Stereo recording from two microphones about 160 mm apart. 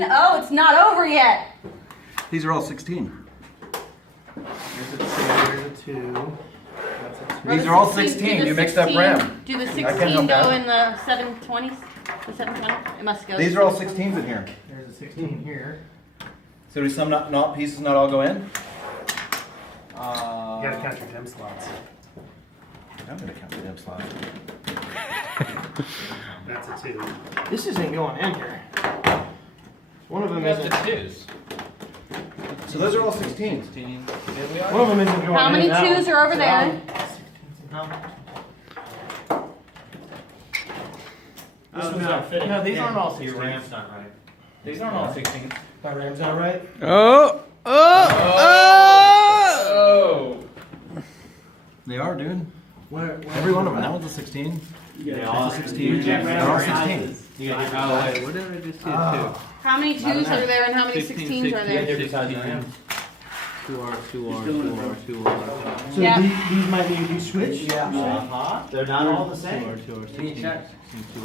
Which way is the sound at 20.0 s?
15° left (ahead or behind).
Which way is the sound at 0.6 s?
65° right (ahead or behind).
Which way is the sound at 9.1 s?
45° right (ahead or behind).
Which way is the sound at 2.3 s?
Centre (ahead or behind).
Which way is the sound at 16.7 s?
50° left (ahead or behind).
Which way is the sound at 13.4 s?
5° left (ahead or behind).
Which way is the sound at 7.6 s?
10° right (ahead or behind).